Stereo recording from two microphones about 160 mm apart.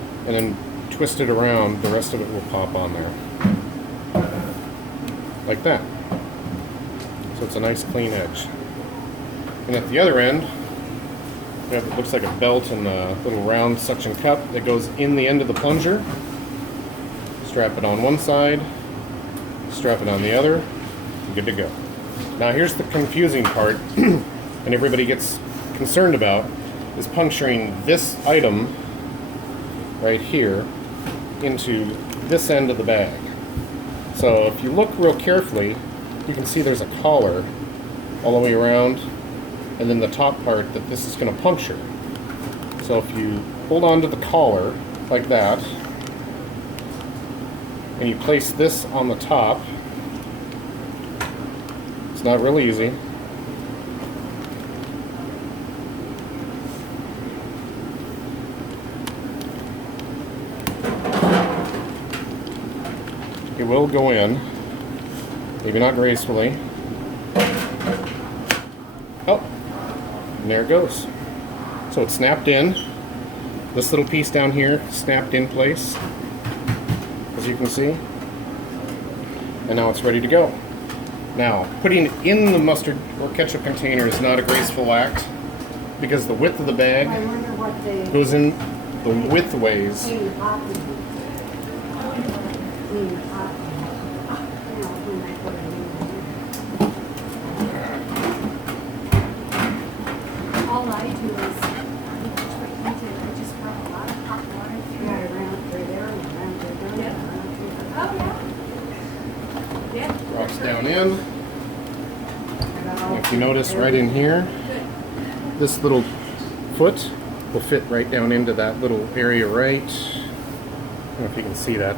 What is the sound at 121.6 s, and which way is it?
Speech, 20° left (ahead or behind).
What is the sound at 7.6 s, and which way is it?
Speech, 40° left (ahead or behind).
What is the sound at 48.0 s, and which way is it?
Speech, 35° left (ahead or behind).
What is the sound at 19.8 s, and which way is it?
Speech, 45° left (ahead or behind).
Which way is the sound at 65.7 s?
35° left (ahead or behind).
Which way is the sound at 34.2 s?
40° left (ahead or behind).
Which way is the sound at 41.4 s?
40° left (ahead or behind).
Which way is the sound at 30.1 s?
35° left (ahead or behind).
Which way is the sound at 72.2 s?
40° left (ahead or behind).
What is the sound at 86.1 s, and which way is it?
Speech, 55° left (ahead or behind).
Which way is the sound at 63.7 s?
35° left (ahead or behind).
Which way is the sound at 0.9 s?
40° left (ahead or behind).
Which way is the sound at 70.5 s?
40° left (ahead or behind).